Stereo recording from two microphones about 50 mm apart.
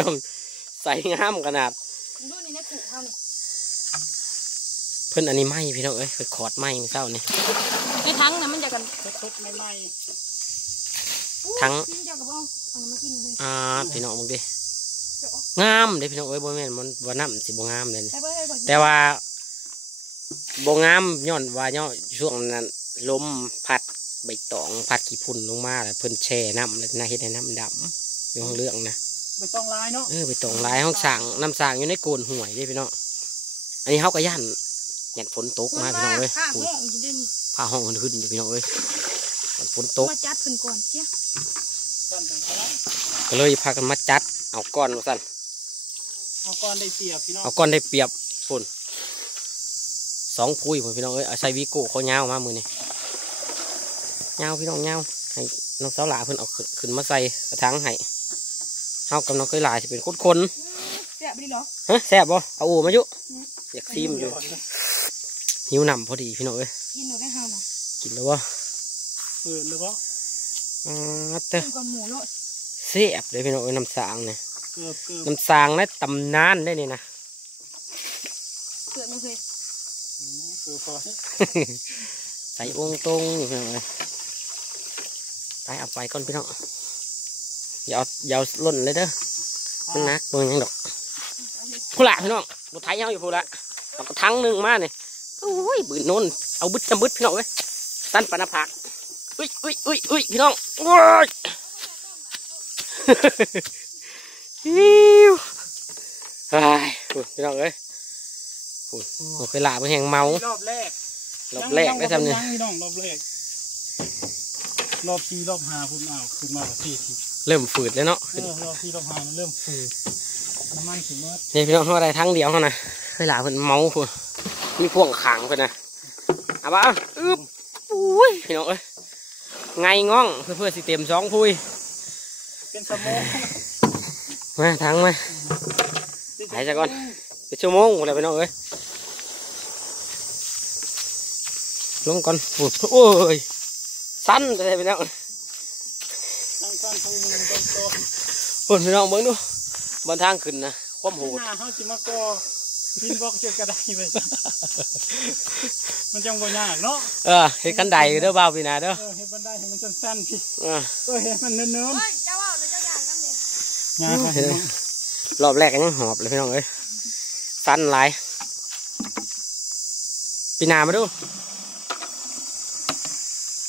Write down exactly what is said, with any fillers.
ใส่งามขนาดดูนี่นะขู่เขานี่เพิ่นอันนี้ไหมพี่น้องเอ้ยเพิ่นขอดไหมเศร้านี่ในทั้งนะมันจะกันทุบไม่ไหมทั้งอ่าพี่น้องมึงดิงามเด้พี่น้องเอ้ยบ่แม่นมันบ่น้ำสิบ่งามเลยแต่ว่าบ่งามย้อนว่าย้อนช่วงนั้นลมพัดใบตองพัดขี้พุ่นลงมาแล้วเพิ่นแช่น้ำแล้วน่าเห็นในน้ำดำอยู่ห้องเรื่องนะใบตองลายเนาะเออใบตองลายห้องสั่งน้ำสั่งอยู่ในโกนห่วยดิพี่น้องอันนี้เขาก็ย่านย่านฝนตกมาพี่น้องเอ้ยผ้าห้องขึ้นอยู่พี่น้องเอ้ยฝนตกมาจัดเพิ่นก่อนเชี่ยก็เลยพากันมาจัดเอาก้อนมาสั่นเอาก้อนได้เปรียบพี่น้องเอาก้อนได้เปรียบฝนสองพุยผมพี่น้องเอ้ยเอาใส่วิโก้เขาเงามามือนี่เงาพี่น้องเงาให้น้องสาวหลาเพิ่นเอาขึ้นมาใส่กระถางให้เฮากับน้องเคยหลายจะเป็นคนคนแซ่บดีเหรอฮะแซ่บบ่เอาอูมายุอยากซิมอยู่หิวหนำพอดีพี่น้องเอ้ยกินหนูได้ห้าหน่อยกินแล้วบ่เออแล้วบ่อ่าเต้อเสียบเลยพี่น้องน้ำสางเนี่ยน้ำสางได้ตำนานได้นี่นะเกิดไม่เคยใส่องตรงอยู่พี่น้องเลยไปเอาไปก่อนพี่น้องอย่าเอาอย่าล่นเลยเด้อมันนักตัวยังดอกผู้ละพี่น้องบุไทยเขาอยู่ผู้ละเอากระทั้งหนึ่งมาเนี่ยโอ้ยบืนโน่นเอาบึ้ดจำบึ้ดพี่น้องเลยสั้นปานผักอุ้ยอุ้ยอุ้ยอุ้ยพี่น้องโอ้ยฮิวไอ้พี่น้องเอ้ยโอ้เคยลาไปแหงเมารอบแรกรอบแรกได้ทำเนี่ยพี่น้องรอบแรกรอบที่รอบหาคุณเอาคุณมาที่เริ่มฝืดแล้วเนาะรอบที่รอบหาเริ่มฝืดน้ำมันถึงเมื่อนี่พี่น้องเขาอะไรทั้งเดียวเขานะเคยลาเพิ่นเมาคุณมีพ่วงขังเพิ่นนะเอาบ้าอึ๊บอุ้ยพี่น้องเอ้ยไงง่องเพื่อเพื่อสิเต็มสองพุยเป็นสมองมาทั้งมาหายใจก่อนเป็นชั่วโมงอะไรไปน้องเอ้ยลงก่อนฝุ่นโอ้ยสั้นอะไรไปน้องทั้งสั้นทั้งมือทั้งตัวฝุ่นไปน้องเบิ้งดูบนทางขึ้นนะความโหดหน้าเขาจิมากอยินบอกเชือกกระไดไปมันจังบ่ยากเนาะเออเห็นกันไดเด้อบ่าวพี่นาเด้อเห็นบันไดให้มันสั้นๆพี่เออเห็นมันเนินๆเจ้าเอาเลยเจ้าอย่างกันเนี่ยรอบแรกยังหอบเลยพี่น้องเอ้ยสั้นหลายพี่นามาดู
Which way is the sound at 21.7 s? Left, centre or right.
Centre.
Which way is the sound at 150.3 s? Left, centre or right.
Right.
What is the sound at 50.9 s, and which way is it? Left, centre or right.
Speech, centre.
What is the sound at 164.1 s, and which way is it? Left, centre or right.
Speech, left.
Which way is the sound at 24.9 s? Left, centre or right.
Centre.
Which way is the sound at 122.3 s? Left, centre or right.
Left.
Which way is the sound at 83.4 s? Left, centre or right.
Left.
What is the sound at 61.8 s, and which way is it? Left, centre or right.
Cricket, left.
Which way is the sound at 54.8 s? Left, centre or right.
Right.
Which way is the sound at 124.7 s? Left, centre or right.
Left.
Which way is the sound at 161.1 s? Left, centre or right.
Left.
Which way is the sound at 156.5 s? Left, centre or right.
Centre.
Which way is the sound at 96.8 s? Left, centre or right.
Centre.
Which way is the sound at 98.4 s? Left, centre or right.
Left.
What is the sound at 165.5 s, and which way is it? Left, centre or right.
Speech, left.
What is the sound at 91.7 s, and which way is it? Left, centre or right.
Speech, centre.